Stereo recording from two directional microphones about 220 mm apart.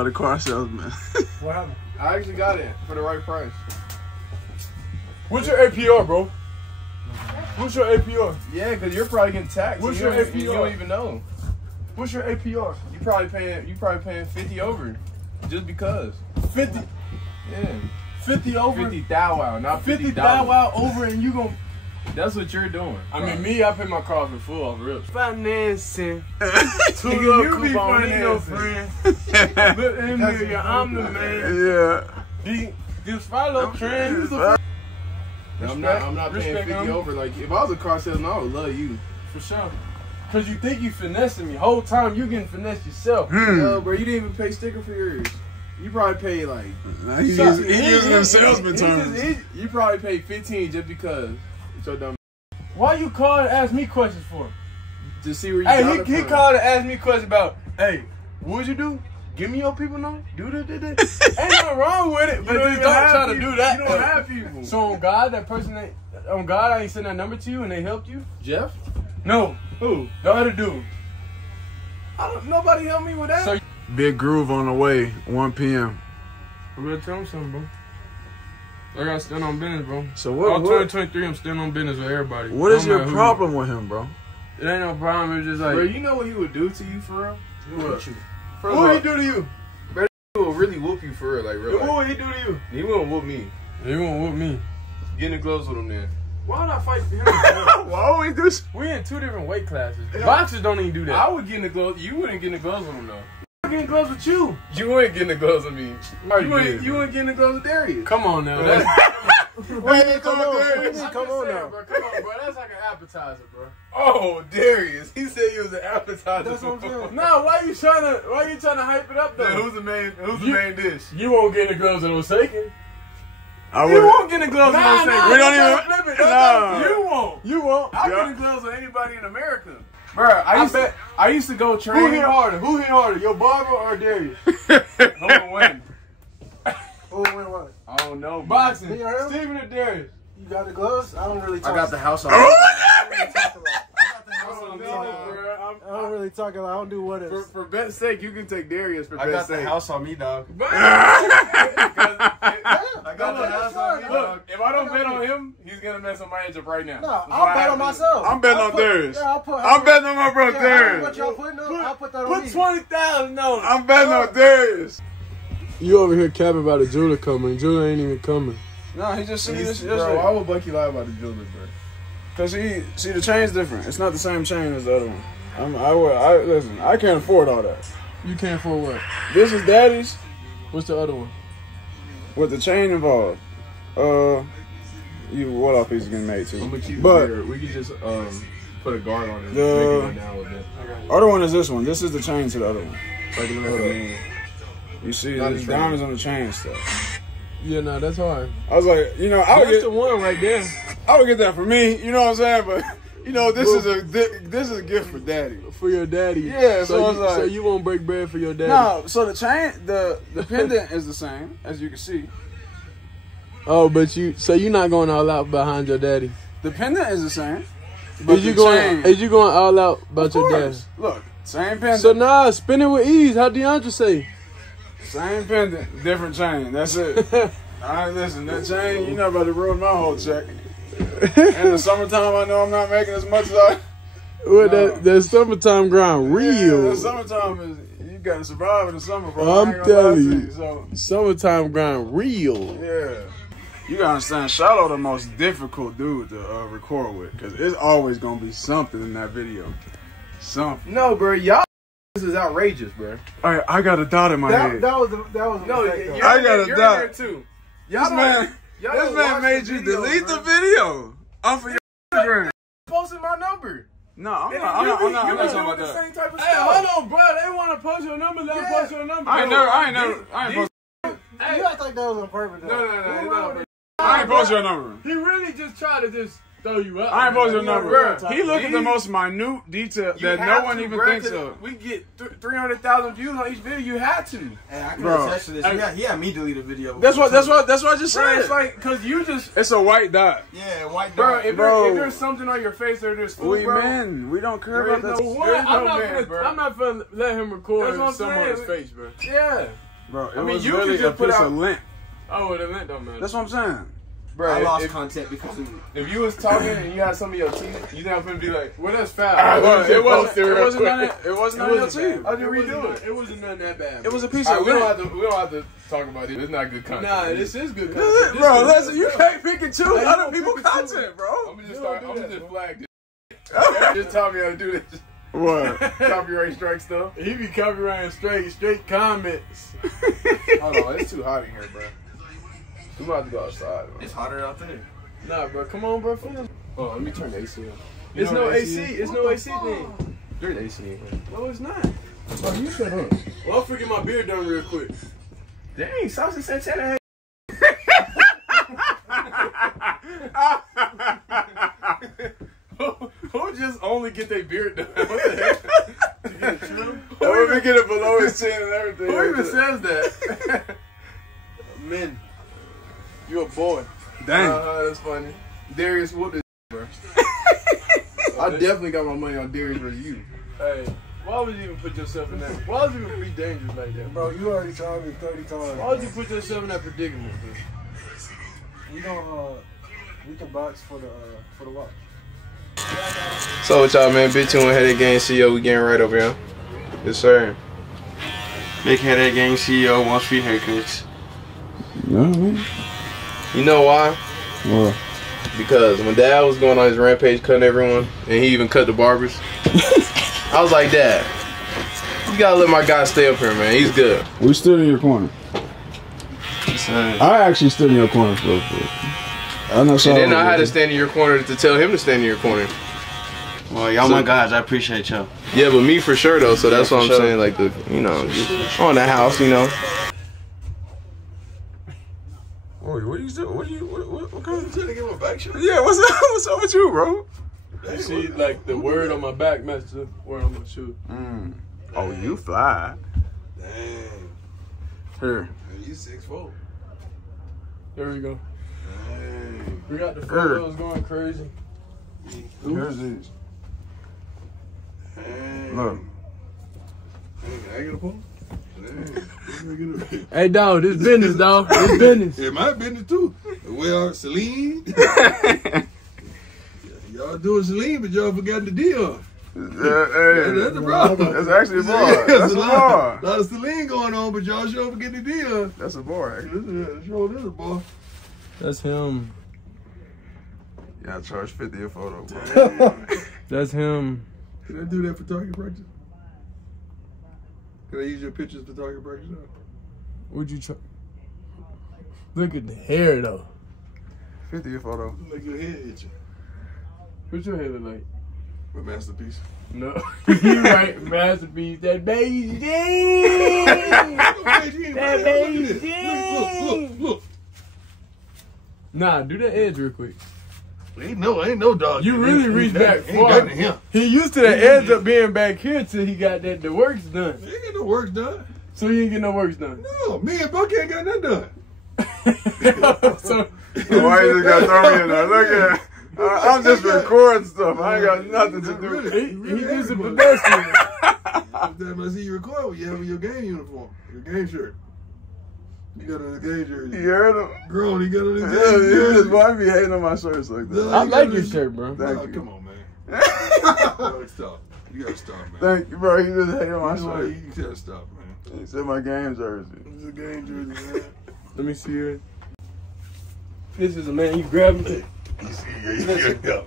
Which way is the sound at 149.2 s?
5° right (ahead or behind).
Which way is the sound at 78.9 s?
5° right (ahead or behind).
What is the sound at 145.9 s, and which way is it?
A man's voice, 5° right (ahead or behind).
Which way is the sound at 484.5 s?
5° left (ahead or behind).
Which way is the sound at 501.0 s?
Centre (ahead or behind).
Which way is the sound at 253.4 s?
5° right (ahead or behind).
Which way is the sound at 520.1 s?
Centre (ahead or behind).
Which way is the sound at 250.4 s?
Centre (ahead or behind).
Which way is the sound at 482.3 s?
15° left (ahead or behind).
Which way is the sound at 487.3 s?
Centre (ahead or behind).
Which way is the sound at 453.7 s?
30° right (ahead or behind).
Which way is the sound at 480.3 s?
15° left (ahead or behind).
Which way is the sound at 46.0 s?
5° right (ahead or behind).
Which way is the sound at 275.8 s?
45° right (ahead or behind).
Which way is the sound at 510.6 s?
5° right (ahead or behind).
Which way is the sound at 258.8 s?
Centre (ahead or behind).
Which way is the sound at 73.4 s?
Centre (ahead or behind).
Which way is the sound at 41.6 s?
5° right (ahead or behind).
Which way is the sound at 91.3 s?
5° right (ahead or behind).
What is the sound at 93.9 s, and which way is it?
Speech, 5° right (ahead or behind).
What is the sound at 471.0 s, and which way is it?
Speech, centre (ahead or behind).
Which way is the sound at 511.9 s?
25° left (ahead or behind).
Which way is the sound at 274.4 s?
Centre (ahead or behind).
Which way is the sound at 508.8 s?
5° right (ahead or behind).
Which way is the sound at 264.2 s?
5° right (ahead or behind).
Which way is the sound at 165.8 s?
5° left (ahead or behind).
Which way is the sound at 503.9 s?
25° left (ahead or behind).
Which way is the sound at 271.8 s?
20° right (ahead or behind).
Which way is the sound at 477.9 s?
5° right (ahead or behind).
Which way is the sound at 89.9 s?
Centre (ahead or behind).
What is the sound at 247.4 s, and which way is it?
Speech, 10° left (ahead or behind).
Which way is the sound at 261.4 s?
Centre (ahead or behind).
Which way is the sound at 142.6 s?
10° right (ahead or behind).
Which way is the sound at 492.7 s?
Centre (ahead or behind).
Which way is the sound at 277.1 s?
Centre (ahead or behind).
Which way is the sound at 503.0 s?
10° right (ahead or behind).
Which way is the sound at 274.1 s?
10° right (ahead or behind).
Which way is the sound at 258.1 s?
15° right (ahead or behind).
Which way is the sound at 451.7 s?
10° right (ahead or behind).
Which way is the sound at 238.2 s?
5° left (ahead or behind).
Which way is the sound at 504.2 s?
Centre (ahead or behind).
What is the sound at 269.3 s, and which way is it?
A man's voice, centre (ahead or behind).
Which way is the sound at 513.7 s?
5° right (ahead or behind).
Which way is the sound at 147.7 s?
10° left (ahead or behind).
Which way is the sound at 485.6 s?
25° right (ahead or behind).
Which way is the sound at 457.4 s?
Centre (ahead or behind).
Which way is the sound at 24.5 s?
Centre (ahead or behind).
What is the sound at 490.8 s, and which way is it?
Speech, 20° left (ahead or behind).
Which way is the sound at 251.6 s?
Centre (ahead or behind).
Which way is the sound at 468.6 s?
20° left (ahead or behind).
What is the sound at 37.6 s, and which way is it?
Speech, 5° right (ahead or behind).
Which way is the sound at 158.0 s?
5° right (ahead or behind).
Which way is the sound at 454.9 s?
10° right (ahead or behind).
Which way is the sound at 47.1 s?
30° right (ahead or behind).